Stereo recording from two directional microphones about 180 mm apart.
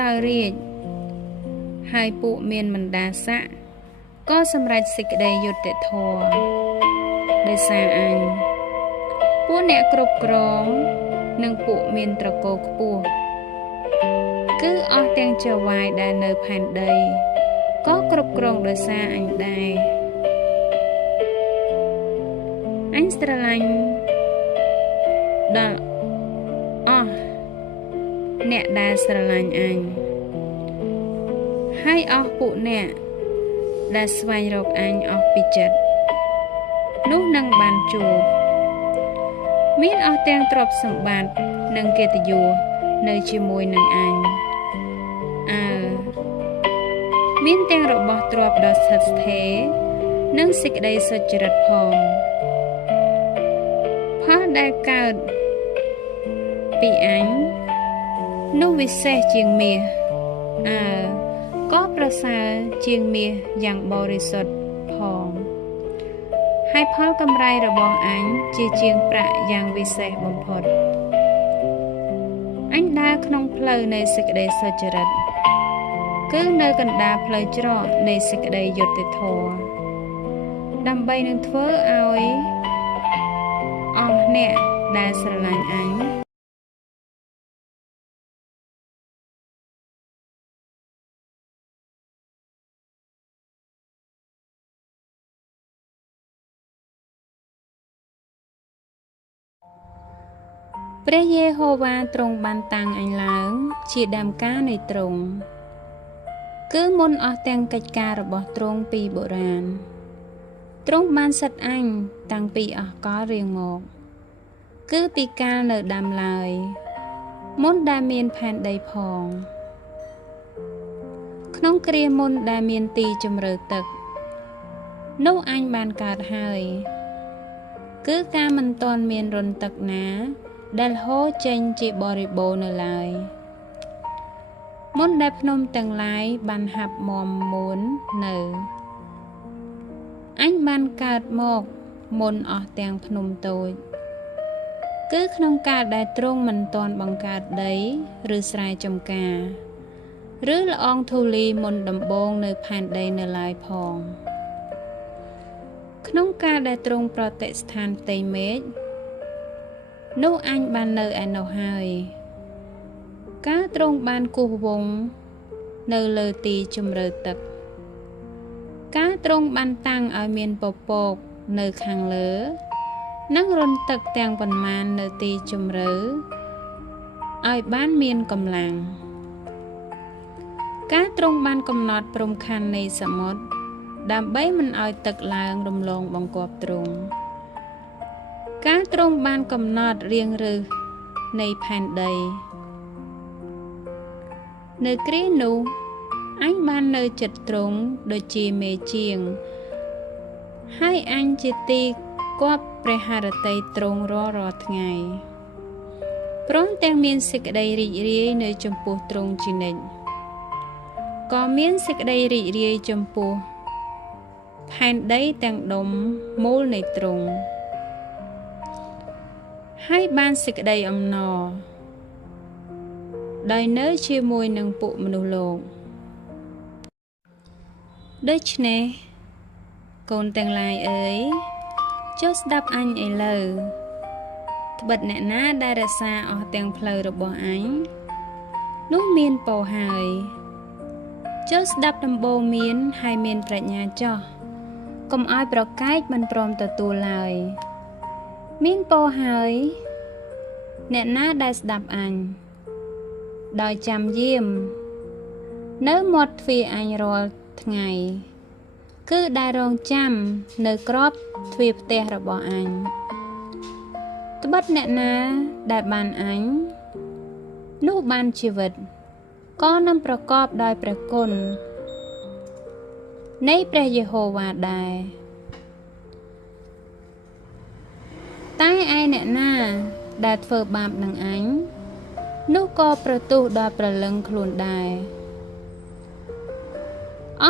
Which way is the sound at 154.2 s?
20° left (ahead or behind).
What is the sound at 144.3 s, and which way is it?
Music, 20° left (ahead or behind).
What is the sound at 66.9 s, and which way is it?
A woman's voice, 50° right (ahead or behind).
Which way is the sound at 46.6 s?
45° left (ahead or behind).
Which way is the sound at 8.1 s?
45° left (ahead or behind).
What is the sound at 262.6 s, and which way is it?
Music, 20° left (ahead or behind).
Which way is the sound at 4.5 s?
55° right (ahead or behind).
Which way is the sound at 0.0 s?
55° right (ahead or behind).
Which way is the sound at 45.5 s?
55° right (ahead or behind).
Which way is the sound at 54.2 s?
55° right (ahead or behind).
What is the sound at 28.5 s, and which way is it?
Speech, 55° right (ahead or behind).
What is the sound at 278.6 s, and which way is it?
A woman's voice, 25° right (ahead or behind).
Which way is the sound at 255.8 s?
20° right (ahead or behind).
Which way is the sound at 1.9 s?
55° right (ahead or behind).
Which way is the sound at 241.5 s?
35° right (ahead or behind).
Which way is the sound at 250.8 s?
20° right (ahead or behind).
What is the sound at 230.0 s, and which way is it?
Speech, 35° right (ahead or behind).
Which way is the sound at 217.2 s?
20° left (ahead or behind).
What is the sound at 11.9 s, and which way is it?
A woman's voice, 55° right (ahead or behind).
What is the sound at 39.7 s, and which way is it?
Speech, 55° right (ahead or behind).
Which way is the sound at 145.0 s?
30° right (ahead or behind).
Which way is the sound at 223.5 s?
35° right (ahead or behind).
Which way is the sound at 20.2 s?
50° left (ahead or behind).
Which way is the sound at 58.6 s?
50° right (ahead or behind).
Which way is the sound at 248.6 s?
20° right (ahead or behind).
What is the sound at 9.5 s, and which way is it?
A woman's voice, 55° right (ahead or behind).